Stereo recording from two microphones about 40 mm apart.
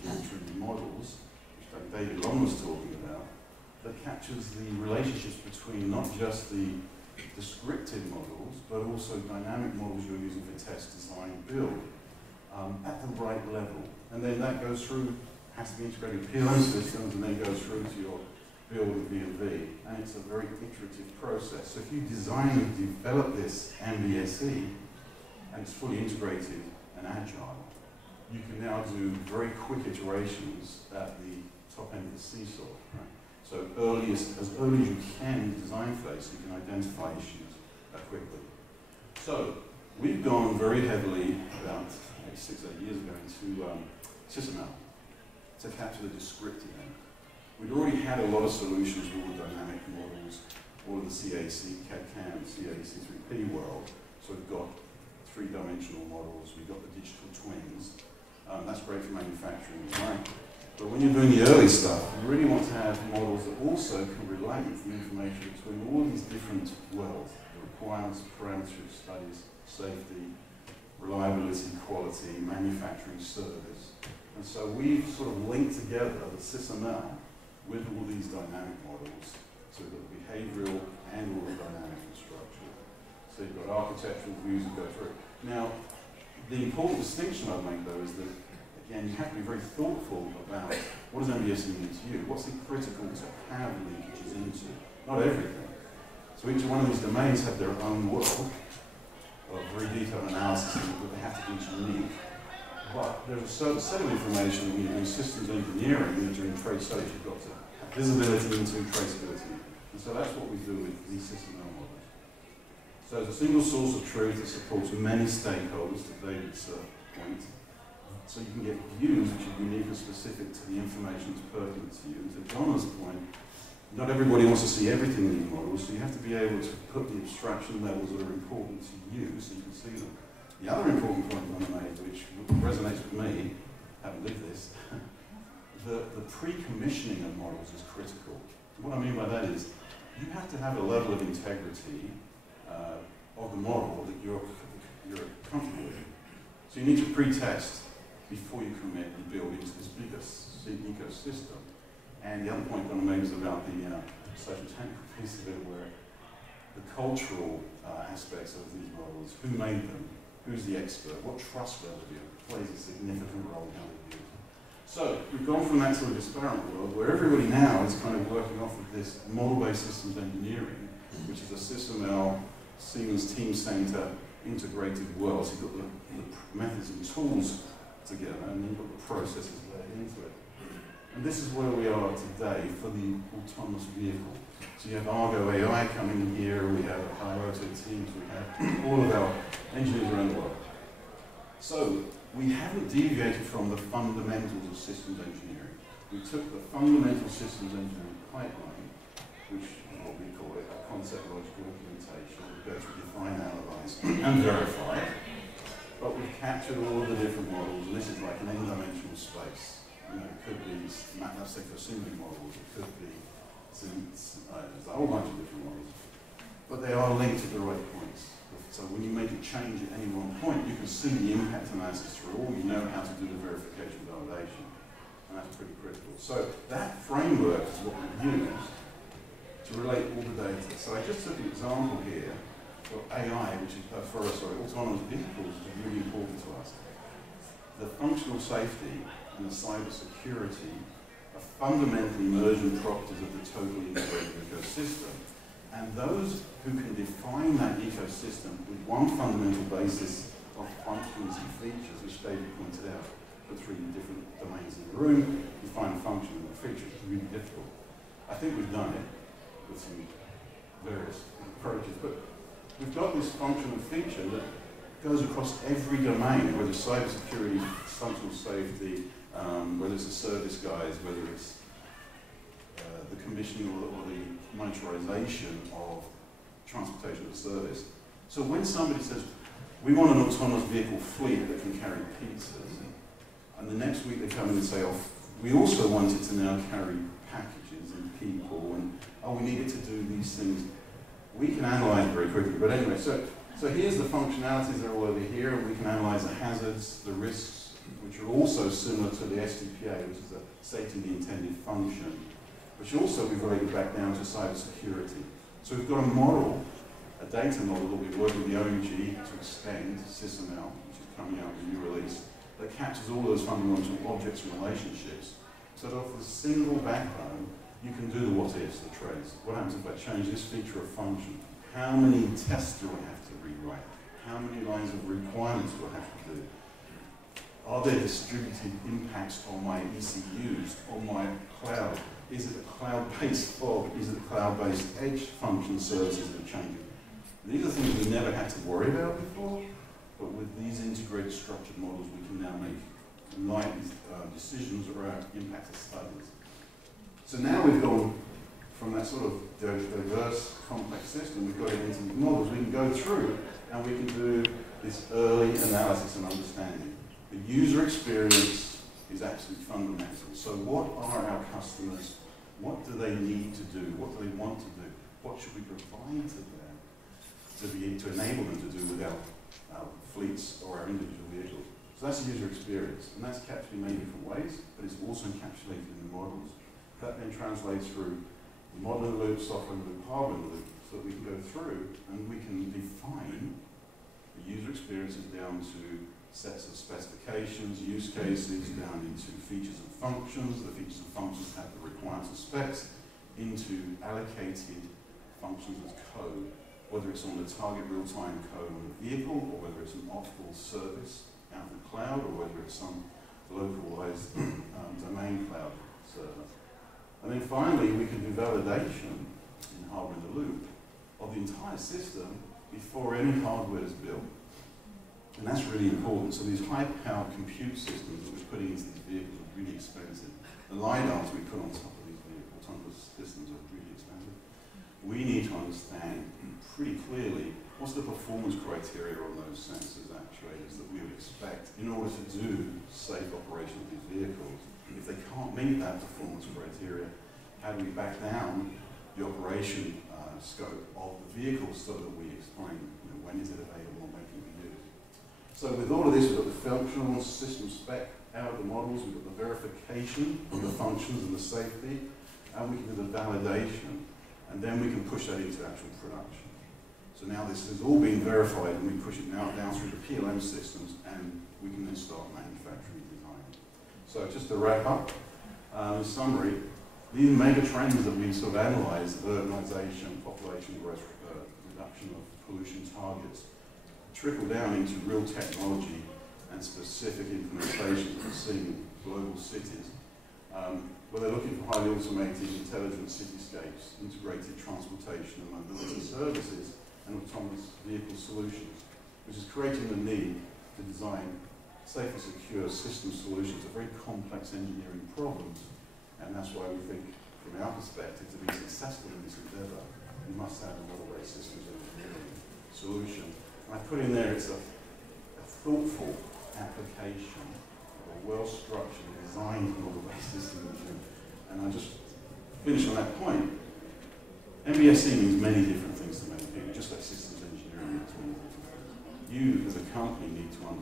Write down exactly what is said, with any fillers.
capturing the models, which David Long was talking about, that captures the relationships between not just the descriptive models, but also dynamic models you're using for test, design, build, um, at the right level. And then that goes through, has to be integrated P L M systems, and then goes through to your build and V and V. And it's a very iterative process. So if you design and develop this M B S E, and it's fully integrated and agile, you can now do very quick iterations at the top end of the seesaw. Right? So earliest, as early as you can in the design phase, you can identify issues uh, quickly. So we've gone very heavily, about maybe six, eight years ago, into um, SysML to capture the descriptive end. We'd already had a lot of solutions with all the dynamic models, all of the C A C, C A D, C A C three P world. So we've got three-dimensional models, we've got the digital twins. Um, that's great for manufacturing and design. But when you're doing the early stuff, you really want to have models that also can relate the information between all these different worlds, the requirements, parameters, studies, safety, reliability, quality, manufacturing, service. And so we've sort of linked together the SysML with all these dynamic models, so we've got behavioral and all the dynamic and structural. So you've got architectural views that go through. Now, the important distinction I'd make though is that, again, you have to be very thoughtful about what does M B S E mean to you? What's it critical to have linkages into? Not everything. So each one of these domains have their own world of very detailed analysis that they have to do unique. But there's a certain set of information that when you're doing systems engineering, when you're doing trade studies, you've got to have visibility into traceability. And so that's what we do with these SysML models. So it's a single source of truth that supports many stakeholders, to David's uh, point. So you can get views which are unique and specific to the information that's pertinent to you. And to Jonna's point, not everybody wants to see everything in these models, so you have to be able to put the abstraction levels that are important to you so you can see them. The other important point Jonna made, which resonates with me, having lived this, the, the pre-commissioning of models is critical. And what I mean by that is, you have to have a level of integrity uh, of the model that you're, you're comfortable with. So you need to pre-test before you commit and build into this bigger ecosystem. And the other point Jonna made was about the uh, social technical piece of it, where the cultural uh, aspects of these models, who made them, who's the expert, what trust level do you plays a significant role in how they use it. So we've gone from that sort of disparate world where everybody now is kind of working off of this model-based systems engineering, which is a SysML, Siemens Teamcenter integrated world. So you've got the, the methods and tools together, and then you've got the processes laid into it. And this is where we are today for the autonomous vehicle. So you have Argo A I coming in here, we have Hiroto teams, we have all of our engineers around the world. So we haven't deviated from the fundamentals of systems engineering. We took the fundamental systems engineering pipeline, which is what we call it, a concept logical implementation, we go to define, analyze, and verify. But we've captured all of the different models, and this is like an n-dimensional space. You know, it could be mathematical assembly models, it could be some, uh, there's a whole bunch of different models. But they are linked at the right points. So when you make a change at any one point, you can see the impact analysis through all, you know how to do the verification validation. And that's pretty critical. So that framework is what we use to relate all the data. So I just took an example here for A I, which is, uh, for sorry, autonomous vehicles, which is really important to us. The functional safety and the cyber security are fundamentally emergent properties of the totally integrated ecosystem. And those who can define that ecosystem with one fundamental basis of functions and features, which David pointed out, put three different domains in the room, define a function and a feature, is really difficult. I think we've done it with some various approaches, but we've got this function and feature that goes across every domain, whether it's cybersecurity, functional safety, um, whether it's the service guys, whether it's uh, the commissioning or the, or the monetarisation of transportation as a service. So when somebody says, we want an autonomous vehicle fleet that can carry pizzas, and the next week they come in and say, oh, we also want it to now carry packages and people, and oh, we need it to do these things. We can analyze very quickly, but anyway, so, so here's the functionalities that are all over here, and we can analyze the hazards, the risks, which are also similar to the S T P A, which is a stating the intended function, which also we've related back down to cybersecurity. So we've got a model, a data model that we work with the O M G to extend, SysML, which is coming out with a new release, that captures all those fundamental objects and relationships. So that off a single backbone, you can do the what-ifs, the trace. What happens if I change this feature or function? How many tests do I have to rewrite? How many lines of requirements do I have to do? Are there distributed impacts on my E C Us, on my cloud? Is it a cloud-based fog? Is it a cloud-based edge function services that are changing? These are things we never had to worry about before, but with these integrated structured models, we can now make enlightened uh, decisions around impact of studies. So now we've gone from that sort of diverse, complex system, we've got it into these models. We can go through and we can do this early analysis and understanding. The user experience is absolutely fundamental. So what are our customers? What do they need to do? What do they want to do? What should we provide to them to be to enable them to do with our, our fleets or our individual vehicles? So that's the user experience, and that's captured in many different ways, but it's also encapsulated in the models. That then translates through the model in the loop, software in the loop, hardware in the loop, so that we can go through and we can define the user experiences down to sets of specifications, use cases, down into features and functions. The features and functions have the requirements and specs, into allocated functions as code, whether it's on the target real-time code on the vehicle, or whether it's an optical service out in the cloud, or whether it's some localized um, domain cloud server. And then finally, we can do validation in hardware in the loop of the entire system before any hardware is built. And that's really important. So these high-powered compute systems that we're putting into these vehicles are really expensive. The LiDARs we put on top of these vehicles, autonomous systems, are really expensive. We need to understand pretty clearly what's the performance criteria on those sensors, actuators that we would expect in order to do safe operation of these vehicles. If they can't meet that performance criteria, how do we back down the operation uh, scope of the vehicle so that we explain, you know, when is it available and when can we use? So with all of this, we've got the functional system spec out of the models, we've got the verification of the functions and the safety, and we can do the validation, and then we can push that into actual production. So now this is all being verified, and we push it now down through the P L M systems, and we can then start manufacturing design. So just to wrap up, uh, in summary, these mega trends that we sort of analysed, urbanisation, population growth, uh, reduction of pollution targets, trickle down into real technology and specific implementations that we're seeing in global cities, um, where they're looking for highly automated, intelligent cityscapes, integrated transportation and mobility services, and autonomous vehicle solutions, which is creating the need to design safe and secure system solutions to very complex engineering problems. And that's why we think, from our perspective, to be successful in this endeavour, we must have a model-based systems engineering solution. And I put in there, it's a, a thoughtful application of a well-structured, designed model-based system engineering. And I just finish on that point. M B S E means many different things to many people, just like systems engineering means many different things. You, as a company, need to understand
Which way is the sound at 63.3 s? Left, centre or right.
Centre.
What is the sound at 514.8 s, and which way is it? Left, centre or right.
A man's voice, centre.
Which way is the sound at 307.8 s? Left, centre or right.
Centre.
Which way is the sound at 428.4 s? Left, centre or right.
Centre.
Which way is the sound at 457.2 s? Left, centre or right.
Centre.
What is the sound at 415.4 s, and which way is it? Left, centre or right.
A man's voice, centre.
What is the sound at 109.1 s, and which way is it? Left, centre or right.
A man's voice, centre.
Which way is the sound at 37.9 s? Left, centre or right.
Centre.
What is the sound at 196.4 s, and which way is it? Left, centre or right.
A man's voice, centre.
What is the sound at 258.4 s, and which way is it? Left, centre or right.
A man's voice, centre.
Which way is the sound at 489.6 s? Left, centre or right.
Centre.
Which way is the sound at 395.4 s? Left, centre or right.
Centre.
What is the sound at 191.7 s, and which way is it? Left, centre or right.
A man's voice, centre.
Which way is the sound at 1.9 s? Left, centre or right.
Centre.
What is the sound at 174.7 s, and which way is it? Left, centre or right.
A man's voice, centre.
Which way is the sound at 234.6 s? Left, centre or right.
Centre.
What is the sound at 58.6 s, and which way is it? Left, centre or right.
A man's voice, centre.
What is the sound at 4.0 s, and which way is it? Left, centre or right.
A man's voice, centre.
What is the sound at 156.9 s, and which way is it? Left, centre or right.
A man's voice, centre.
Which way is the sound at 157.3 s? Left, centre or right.
Centre.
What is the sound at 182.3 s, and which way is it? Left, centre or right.
A man's voice, centre.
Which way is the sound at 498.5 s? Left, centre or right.
Left.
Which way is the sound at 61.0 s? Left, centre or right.
Centre.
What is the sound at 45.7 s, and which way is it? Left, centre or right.
A man's voice, centre.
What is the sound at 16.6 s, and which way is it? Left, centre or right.
A man's voice, centre.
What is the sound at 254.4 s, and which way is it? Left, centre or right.
A man's voice, centre.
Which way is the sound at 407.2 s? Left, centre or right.
Centre.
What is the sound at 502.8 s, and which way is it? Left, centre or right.
Speech, centre.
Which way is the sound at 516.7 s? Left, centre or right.
Centre.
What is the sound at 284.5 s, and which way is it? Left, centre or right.
A man's voice, centre.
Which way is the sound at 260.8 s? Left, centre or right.
Centre.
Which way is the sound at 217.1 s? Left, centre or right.
Centre.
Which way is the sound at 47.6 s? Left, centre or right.
Centre.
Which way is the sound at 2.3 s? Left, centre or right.
Centre.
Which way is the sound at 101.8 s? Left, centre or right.
Centre.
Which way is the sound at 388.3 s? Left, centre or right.
Centre.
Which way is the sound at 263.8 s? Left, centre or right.
Centre.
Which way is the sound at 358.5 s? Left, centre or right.
Centre.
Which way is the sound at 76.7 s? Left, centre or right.
Centre.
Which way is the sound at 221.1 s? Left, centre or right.
Centre.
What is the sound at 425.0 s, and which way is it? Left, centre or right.
A man's voice, centre.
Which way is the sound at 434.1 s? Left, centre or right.
Right.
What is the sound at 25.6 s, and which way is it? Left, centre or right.
A man's voice, centre.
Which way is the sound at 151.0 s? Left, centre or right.
Centre.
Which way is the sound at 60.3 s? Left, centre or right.
Centre.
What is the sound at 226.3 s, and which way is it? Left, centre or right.
A man's voice, centre.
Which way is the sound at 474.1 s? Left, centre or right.
Centre.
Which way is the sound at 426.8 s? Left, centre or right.
Centre.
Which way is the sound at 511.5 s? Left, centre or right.
Centre.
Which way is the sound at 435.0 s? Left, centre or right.
Centre.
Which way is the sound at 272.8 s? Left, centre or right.
Centre.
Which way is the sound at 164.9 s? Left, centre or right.
Centre.